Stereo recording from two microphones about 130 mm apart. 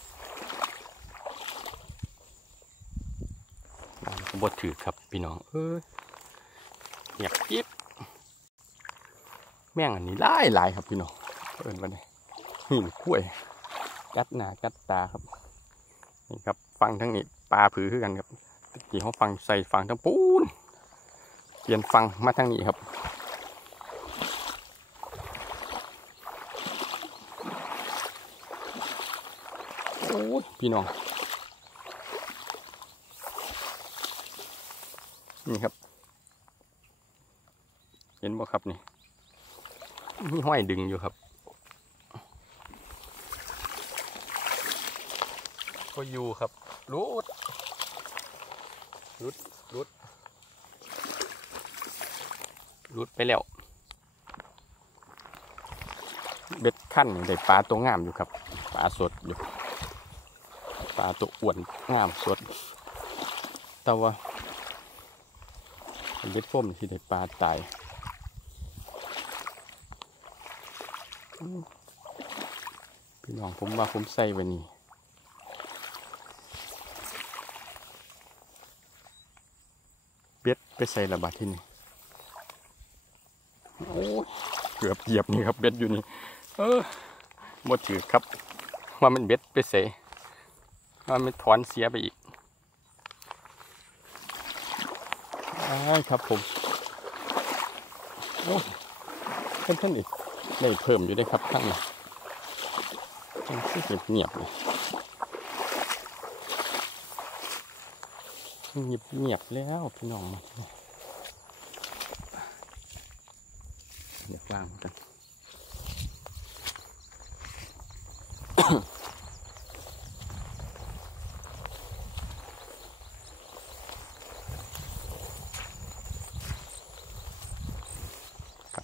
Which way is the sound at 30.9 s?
50° left (ahead or behind).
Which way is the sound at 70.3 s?
25° left (ahead or behind).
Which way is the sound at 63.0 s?
40° left (ahead or behind).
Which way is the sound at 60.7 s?
40° left (ahead or behind).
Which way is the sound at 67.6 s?
20° left (ahead or behind).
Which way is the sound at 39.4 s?
35° left (ahead or behind).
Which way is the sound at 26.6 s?
45° left (ahead or behind).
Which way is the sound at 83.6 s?
30° left (ahead or behind).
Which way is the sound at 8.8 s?
15° left (ahead or behind).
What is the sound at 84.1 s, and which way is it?
Rowboat, 50° left (ahead or behind).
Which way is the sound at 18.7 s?
20° left (ahead or behind).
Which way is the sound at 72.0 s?
35° left (ahead or behind).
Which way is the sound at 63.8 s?
60° left (ahead or behind).